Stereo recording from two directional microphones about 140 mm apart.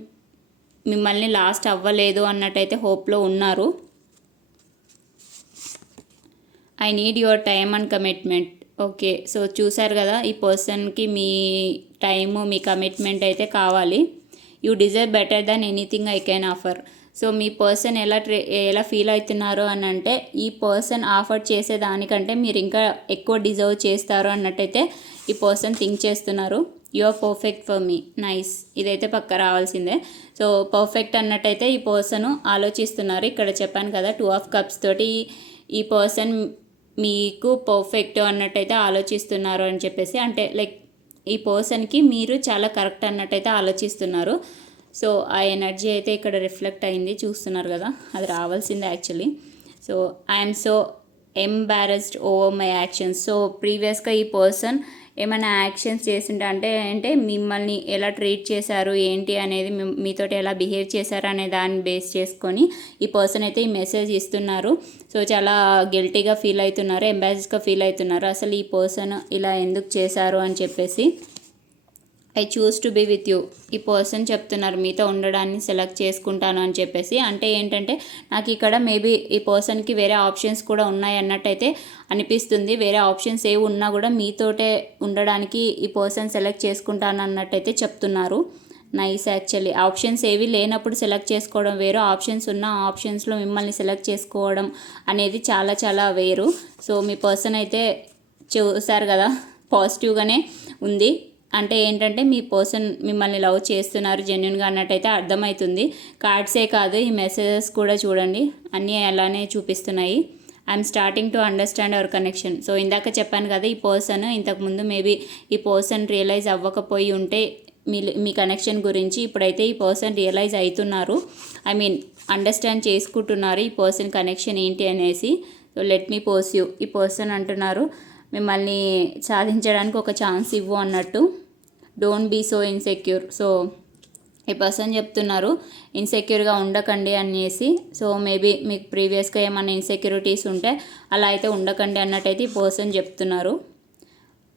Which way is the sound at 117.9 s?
30° right (ahead or behind).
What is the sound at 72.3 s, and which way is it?
Speech, 50° right (ahead or behind).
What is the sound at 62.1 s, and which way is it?
A woman's voice, 15° right (ahead or behind).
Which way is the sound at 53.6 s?
10° right (ahead or behind).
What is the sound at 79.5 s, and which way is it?
Speech, 40° right (ahead or behind).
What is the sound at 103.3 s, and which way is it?
A woman's voice, 45° right (ahead or behind).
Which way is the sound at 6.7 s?
50° right (ahead or behind).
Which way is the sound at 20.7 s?
25° right (ahead or behind).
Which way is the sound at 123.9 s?
50° right (ahead or behind).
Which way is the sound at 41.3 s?
50° right (ahead or behind).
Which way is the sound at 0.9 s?
60° right (ahead or behind).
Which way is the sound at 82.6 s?
45° right (ahead or behind).